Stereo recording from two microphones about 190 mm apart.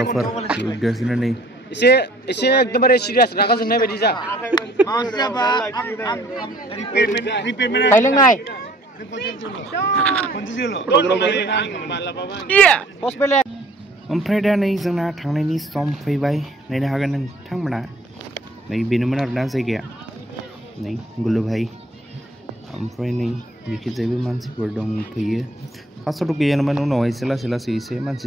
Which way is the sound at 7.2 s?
70° left (ahead or behind).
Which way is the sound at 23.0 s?
Centre (ahead or behind).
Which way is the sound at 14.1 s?
Centre (ahead or behind).